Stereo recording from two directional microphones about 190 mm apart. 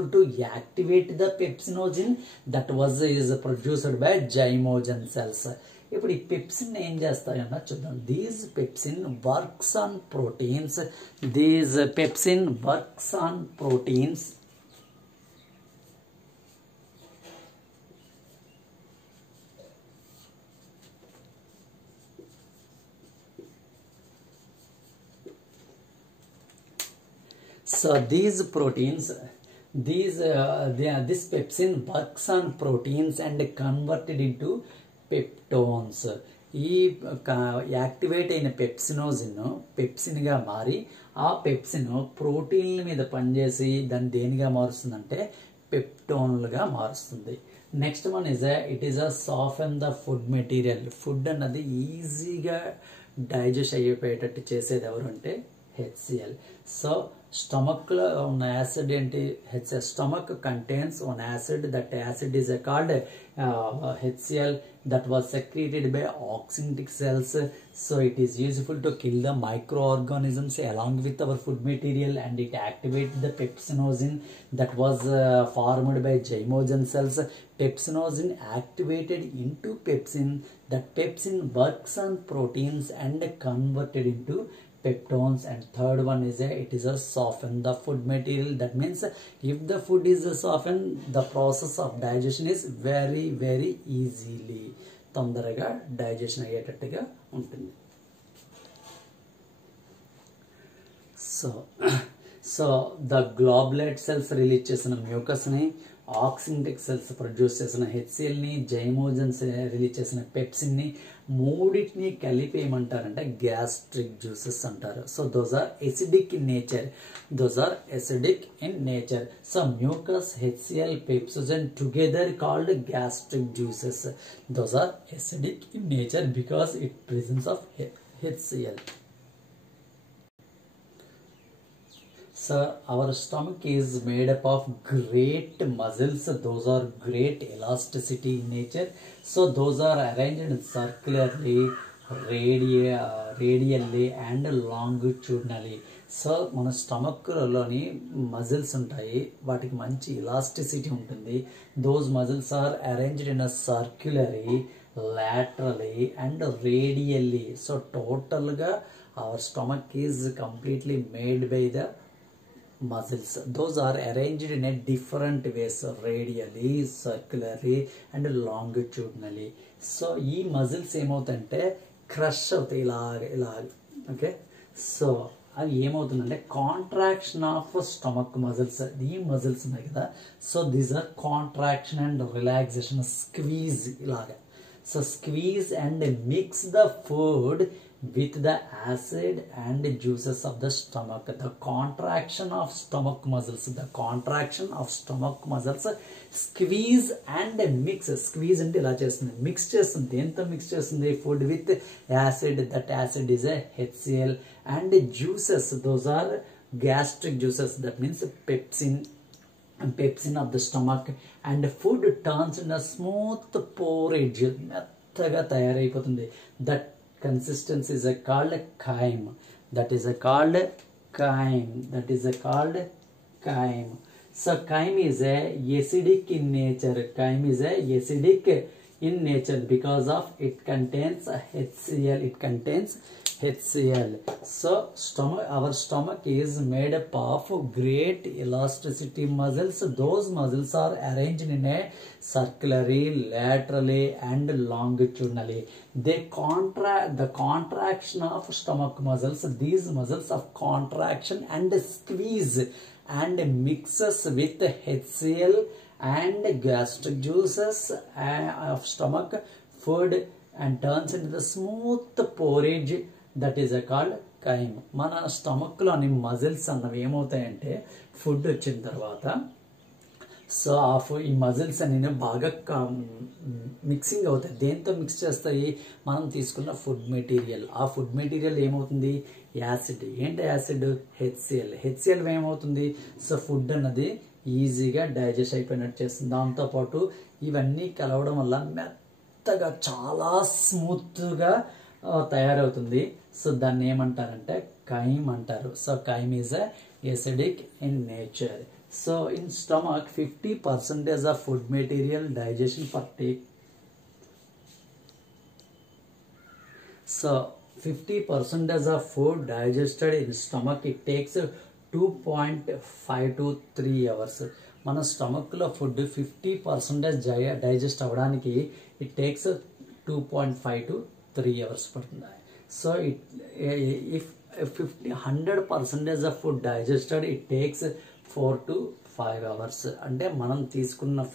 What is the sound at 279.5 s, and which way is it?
Speech, 10° right (ahead or behind).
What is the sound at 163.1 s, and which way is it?
Speech, 20° right (ahead or behind).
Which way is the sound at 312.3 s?
15° right (ahead or behind).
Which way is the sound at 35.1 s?
25° right (ahead or behind).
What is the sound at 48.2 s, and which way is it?
Speech, 25° right (ahead or behind).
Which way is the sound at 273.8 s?
15° right (ahead or behind).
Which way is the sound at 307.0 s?
Centre (ahead or behind).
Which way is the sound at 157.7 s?
25° right (ahead or behind).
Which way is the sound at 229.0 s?
10° right (ahead or behind).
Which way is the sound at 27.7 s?
25° right (ahead or behind).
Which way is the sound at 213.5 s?
25° right (ahead or behind).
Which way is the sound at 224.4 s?
Centre (ahead or behind).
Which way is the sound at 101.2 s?
15° right (ahead or behind).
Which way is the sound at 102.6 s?
15° right (ahead or behind).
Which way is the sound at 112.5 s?
15° right (ahead or behind).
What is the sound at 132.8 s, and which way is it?
Speech, 25° right (ahead or behind).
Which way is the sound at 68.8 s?
25° right (ahead or behind).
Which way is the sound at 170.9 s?
20° right (ahead or behind).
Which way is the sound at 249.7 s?
25° right (ahead or behind).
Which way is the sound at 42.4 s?
15° right (ahead or behind).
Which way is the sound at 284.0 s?
20° right (ahead or behind).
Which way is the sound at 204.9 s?
15° right (ahead or behind).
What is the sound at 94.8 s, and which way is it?
Speech, 15° right (ahead or behind).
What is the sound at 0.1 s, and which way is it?
Speech, 20° right (ahead or behind).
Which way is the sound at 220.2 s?
5° right (ahead or behind).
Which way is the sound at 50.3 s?
35° right (ahead or behind).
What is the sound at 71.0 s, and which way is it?
Speech, 25° right (ahead or behind).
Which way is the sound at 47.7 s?
15° right (ahead or behind).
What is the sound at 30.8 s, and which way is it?
Speech, 30° right (ahead or behind).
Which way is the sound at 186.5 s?
20° right (ahead or behind).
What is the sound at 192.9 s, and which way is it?
Speech, 30° right (ahead or behind).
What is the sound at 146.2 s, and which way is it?
Speech, 25° right (ahead or behind).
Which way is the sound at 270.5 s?
25° right (ahead or behind).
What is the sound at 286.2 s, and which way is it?
Speech, 15° right (ahead or behind).